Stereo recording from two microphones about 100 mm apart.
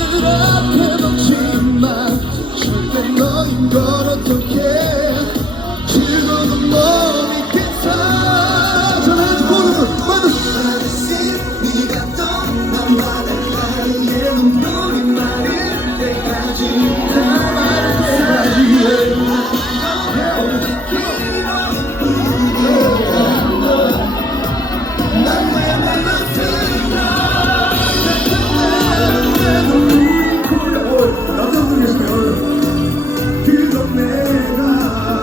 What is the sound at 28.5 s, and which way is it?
Music, 5° left (ahead or behind).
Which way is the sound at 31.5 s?
30° right (ahead or behind).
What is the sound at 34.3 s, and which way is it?
Music, 30° right (ahead or behind).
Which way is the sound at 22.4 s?
40° left (ahead or behind).